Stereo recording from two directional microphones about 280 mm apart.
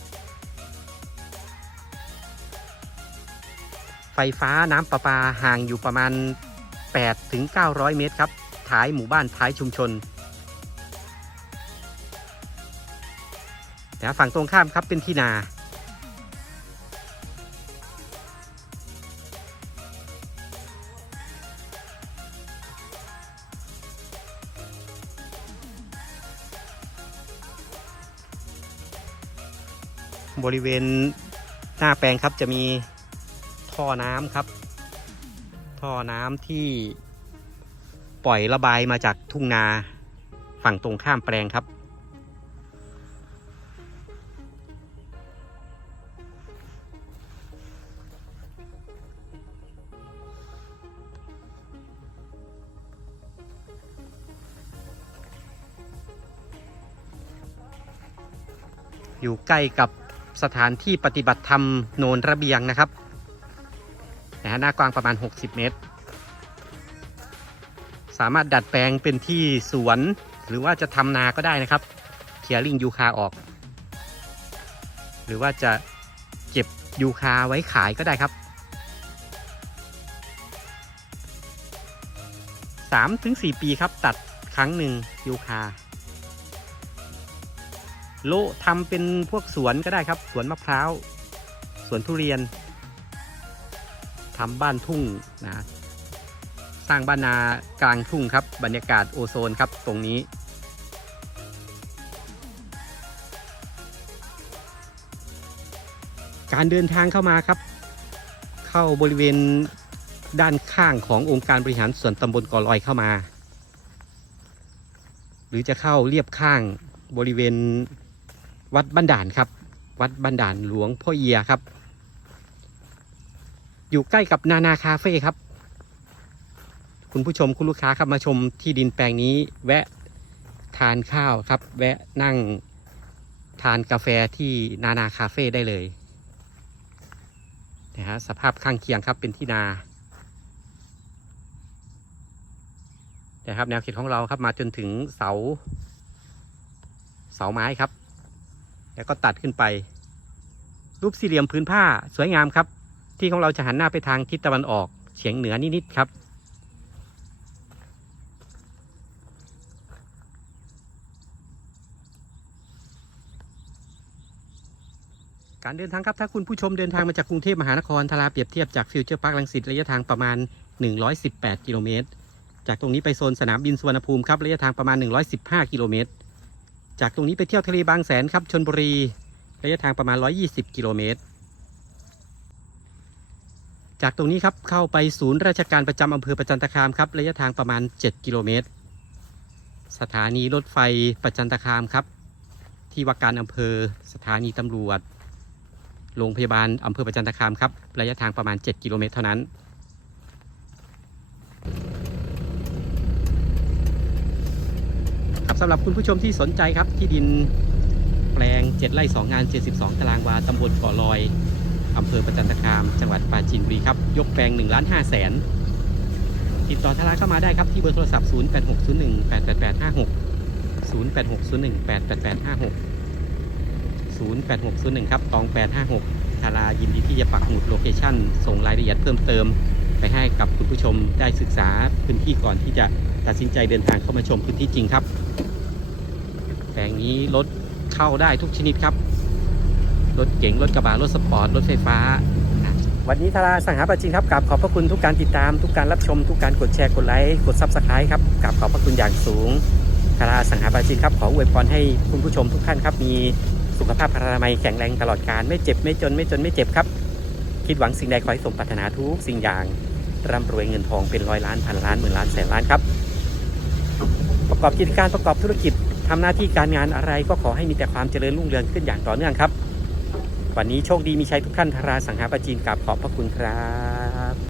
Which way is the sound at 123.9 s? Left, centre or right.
Centre.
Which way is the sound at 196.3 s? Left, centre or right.
Centre.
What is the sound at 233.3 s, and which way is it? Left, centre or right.
Speech, right.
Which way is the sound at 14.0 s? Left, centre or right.
Centre.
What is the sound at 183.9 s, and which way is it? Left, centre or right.
Speech, centre.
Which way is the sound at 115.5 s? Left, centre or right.
Centre.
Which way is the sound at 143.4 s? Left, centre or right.
Centre.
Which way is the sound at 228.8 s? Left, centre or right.
Centre.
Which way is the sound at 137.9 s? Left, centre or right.
Centre.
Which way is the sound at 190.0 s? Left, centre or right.
Centre.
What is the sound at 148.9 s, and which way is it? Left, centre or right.
Speech, centre.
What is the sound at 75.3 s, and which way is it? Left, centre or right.
Speech, centre.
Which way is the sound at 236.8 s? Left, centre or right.
Centre.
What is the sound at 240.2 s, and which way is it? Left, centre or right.
Speech, centre.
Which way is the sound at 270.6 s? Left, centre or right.
Centre.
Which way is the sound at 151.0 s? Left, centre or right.
Centre.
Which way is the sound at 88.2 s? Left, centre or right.
Centre.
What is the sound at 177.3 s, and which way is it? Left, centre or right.
Speech, centre.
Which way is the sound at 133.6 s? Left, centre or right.
Centre.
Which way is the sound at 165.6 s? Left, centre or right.
Centre.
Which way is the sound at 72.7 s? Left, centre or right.
Centre.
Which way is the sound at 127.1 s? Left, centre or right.
Centre.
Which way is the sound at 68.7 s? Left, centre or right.
Centre.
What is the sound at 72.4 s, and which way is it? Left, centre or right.
Music, centre.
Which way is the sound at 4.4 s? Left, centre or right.
Centre.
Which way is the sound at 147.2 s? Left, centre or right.
Centre.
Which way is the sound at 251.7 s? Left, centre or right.
Centre.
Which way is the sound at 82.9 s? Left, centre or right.
Centre.